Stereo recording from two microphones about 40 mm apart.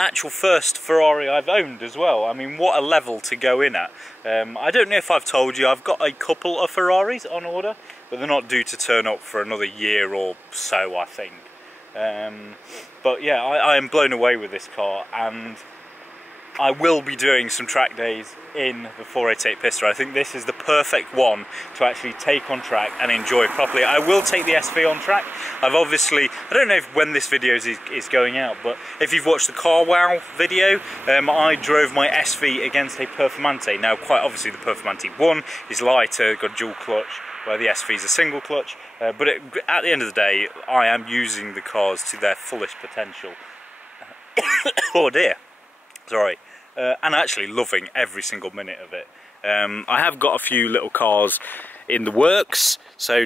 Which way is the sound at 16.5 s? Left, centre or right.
Centre.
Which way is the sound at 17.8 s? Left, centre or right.
Centre.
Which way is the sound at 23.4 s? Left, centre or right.
Left.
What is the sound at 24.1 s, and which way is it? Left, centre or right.
Speech, centre.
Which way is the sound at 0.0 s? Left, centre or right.
Centre.